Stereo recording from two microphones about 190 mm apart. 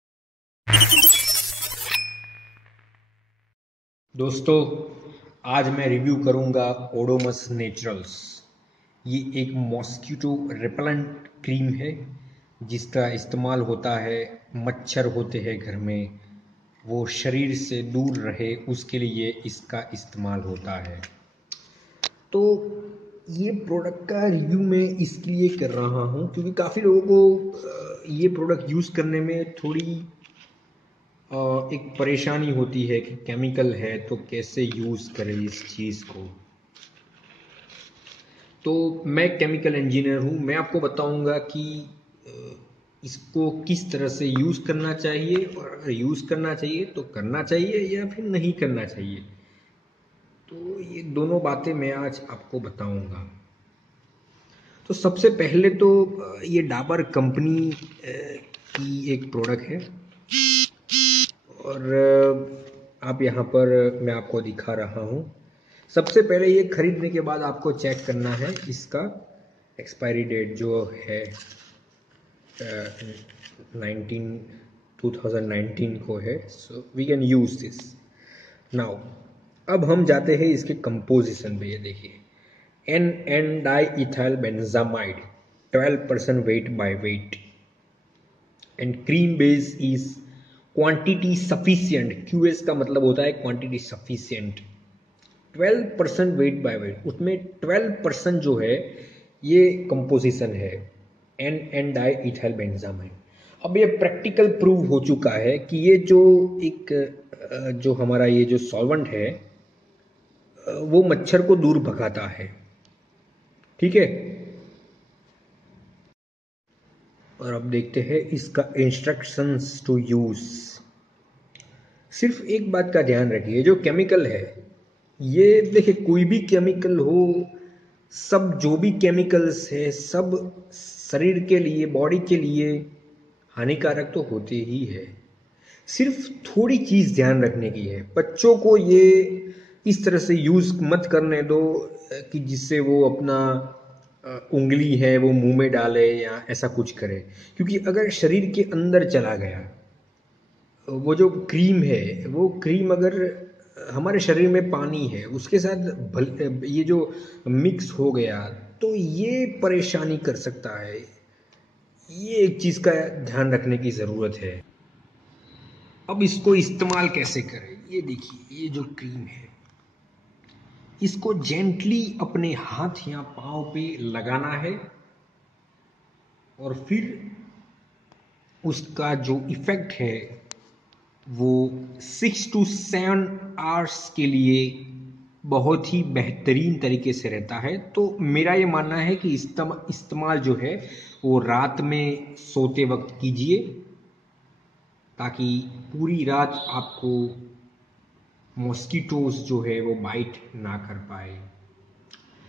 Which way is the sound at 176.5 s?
5° right (ahead or behind).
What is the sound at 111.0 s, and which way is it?
A man's voice, 5° right (ahead or behind).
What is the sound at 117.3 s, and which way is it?
A man's voice, 10° right (ahead or behind).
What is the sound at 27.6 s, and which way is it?
A man's voice, centre (ahead or behind).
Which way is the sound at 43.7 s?
Centre (ahead or behind).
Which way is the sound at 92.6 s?
5° right (ahead or behind).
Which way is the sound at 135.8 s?
Centre (ahead or behind).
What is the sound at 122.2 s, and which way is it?
A man's voice, centre (ahead or behind).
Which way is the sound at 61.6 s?
Centre (ahead or behind).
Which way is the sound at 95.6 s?
5° left (ahead or behind).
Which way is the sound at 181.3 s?
10° right (ahead or behind).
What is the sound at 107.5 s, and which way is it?
A man's voice, centre (ahead or behind).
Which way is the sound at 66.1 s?
15° right (ahead or behind).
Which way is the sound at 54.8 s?
Centre (ahead or behind).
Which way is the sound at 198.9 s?
10° right (ahead or behind).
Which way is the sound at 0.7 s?
Centre (ahead or behind).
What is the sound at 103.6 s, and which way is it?
A man's voice, 10° right (ahead or behind).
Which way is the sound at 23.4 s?
15° right (ahead or behind).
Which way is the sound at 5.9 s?
5° right (ahead or behind).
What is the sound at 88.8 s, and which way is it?
A man's voice, centre (ahead or behind).